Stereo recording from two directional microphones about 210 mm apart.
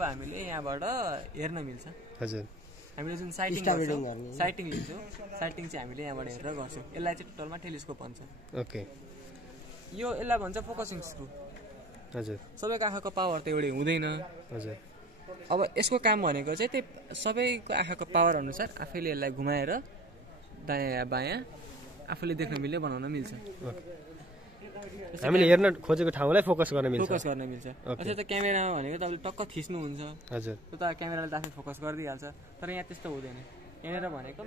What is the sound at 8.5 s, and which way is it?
A man's voice, centre (ahead or behind).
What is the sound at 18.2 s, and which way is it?
A man's voice, 40° right (ahead or behind).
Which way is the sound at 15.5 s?
50° right (ahead or behind).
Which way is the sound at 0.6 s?
20° right (ahead or behind).